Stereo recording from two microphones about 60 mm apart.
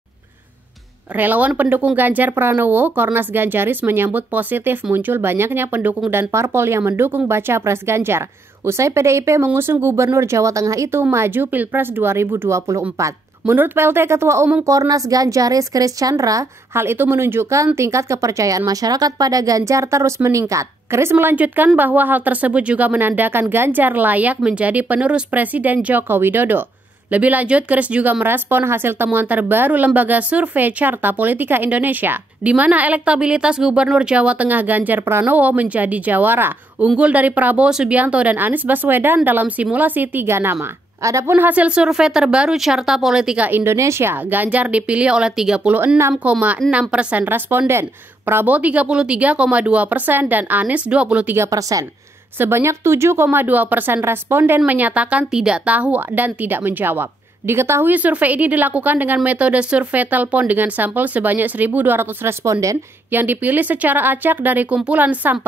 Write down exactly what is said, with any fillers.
Relawan pendukung Ganjar Pranowo, Kornas Ganjaris menyambut positif muncul banyaknya pendukung dan parpol yang mendukung baca pres Ganjar. Usai P D I P mengusung Gubernur Jawa Tengah itu maju Pilpres dua ribu dua puluh empat. Menurut P L T Ketua Umum Kornas Ganjaris Kris Chandra, hal itu menunjukkan tingkat kepercayaan masyarakat pada Ganjar terus meningkat. Kris melanjutkan bahwa hal tersebut juga menandakan Ganjar layak menjadi penerus Presiden Joko Widodo. Lebih lanjut, Kris juga merespon hasil temuan terbaru lembaga survei Carta Politika Indonesia, di mana elektabilitas Gubernur Jawa Tengah Ganjar Pranowo menjadi jawara, unggul dari Prabowo Subianto dan Anies Baswedan dalam simulasi tiga nama. Adapun hasil survei terbaru Carta Politika Indonesia, Ganjar dipilih oleh tiga puluh enam koma enam persen responden, Prabowo tiga puluh tiga koma dua persen dan Anies dua puluh tiga persen. Sebanyak tujuh koma dua persen responden menyatakan tidak tahu dan tidak menjawab. Diketahui survei ini dilakukan dengan metode survei telepon dengan sampel sebanyak seribu dua ratus responden yang dipilih secara acak dari kumpulan sampel.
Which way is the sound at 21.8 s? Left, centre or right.
Right.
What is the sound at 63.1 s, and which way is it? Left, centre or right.
A woman's voice, right.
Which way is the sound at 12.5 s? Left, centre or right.
Right.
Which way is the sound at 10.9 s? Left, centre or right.
Right.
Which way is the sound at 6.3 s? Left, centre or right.
Right.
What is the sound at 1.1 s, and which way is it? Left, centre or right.
A woman's voice, right.